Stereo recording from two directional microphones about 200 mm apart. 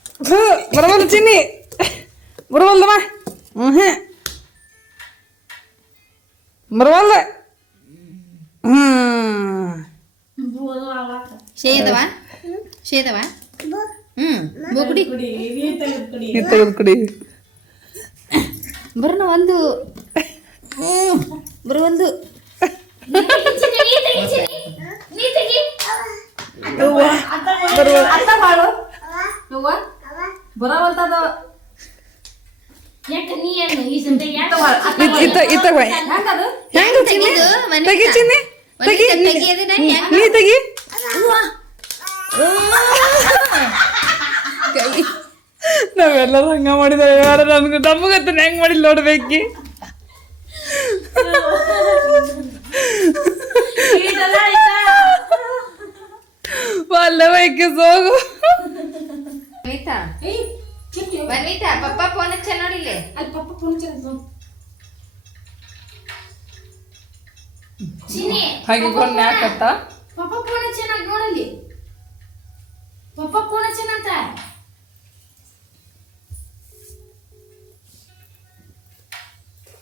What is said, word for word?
बरोबर चिनी बरोबर बोलतो बा बरोबर ചെയ്തവാ ചെയ്തവാ ಬೊಗುಡಿ ನಿತ್ತಗುಡಿ ಬರೋಣ ಒಂದು ಬರೋ ಒಂದು ಬರವಂತದ ಯಾಕೆ ನೀ ಏನು ಈ ಸಂತೆ ಯಾಕೆ ಇತ್ತ ಇತ್ತ ಬೈ ಹೆಂಗದು ಹೆಂಗ ಚಿನ್ನಿ ತೆಗಿ ಚಿನ್ನಿ ತೆಗಿ ನೀ ತೆಗಿ ನಾವೆಲ್ಲರೂ ಹಂಗ ಮಾಡಿದಾರೆ ಯಾರು ನಮ್ಗೆ ನಮಗತ್ತ ಹೆಂಗ್ ಮಾಡಿಲ್ಲ ನೋಡ್ಬೇಕಿ వాళ్ళ వైకి సోగు వనితా వనితా పప్పా ఫోన్ వచ్చా ನೋಡಿಲೆ ಅಲ್ಲಿ ಪಪ್ಪ ಫೋನ್ ಹಚ್ಚ ಚಿನಿ ಹಾಗೆ ಫೋನ್ ಯಾಕತ್ತ ಪಪ್ಪ ಫೋನ್ ಹಚ್ಚ ನೋಡಲಿ ಪಪ್ಪ ಫೋನ್ ಹಚ್ಚನಂತ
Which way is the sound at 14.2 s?
60° right (ahead or behind).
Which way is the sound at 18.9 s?
30° right (ahead or behind).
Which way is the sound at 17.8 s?
25° right (ahead or behind).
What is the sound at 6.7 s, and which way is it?
Speech, 5° left (ahead or behind).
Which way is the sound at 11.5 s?
60° right (ahead or behind).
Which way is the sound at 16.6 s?
10° right (ahead or behind).